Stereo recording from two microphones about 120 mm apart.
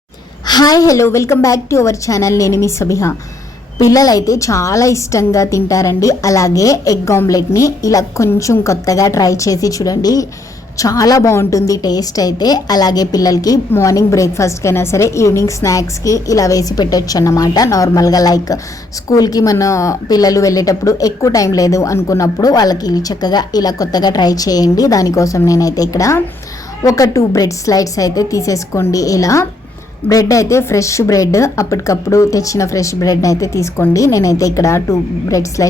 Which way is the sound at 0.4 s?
35° left (ahead or behind).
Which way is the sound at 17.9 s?
30° left (ahead or behind).